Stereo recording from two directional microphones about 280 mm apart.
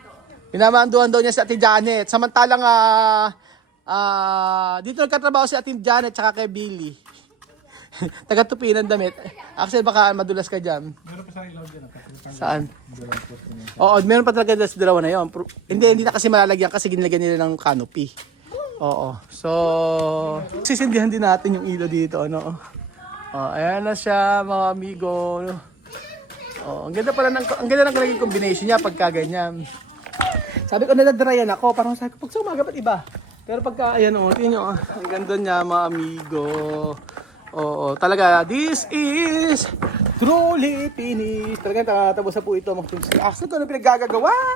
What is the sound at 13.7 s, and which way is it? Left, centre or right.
Speech, centre.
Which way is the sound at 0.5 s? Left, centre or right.
Centre.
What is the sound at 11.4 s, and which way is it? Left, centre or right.
Speech, left.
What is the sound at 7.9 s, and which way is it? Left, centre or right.
Speech, centre.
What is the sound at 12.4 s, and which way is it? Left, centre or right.
Speech, centre.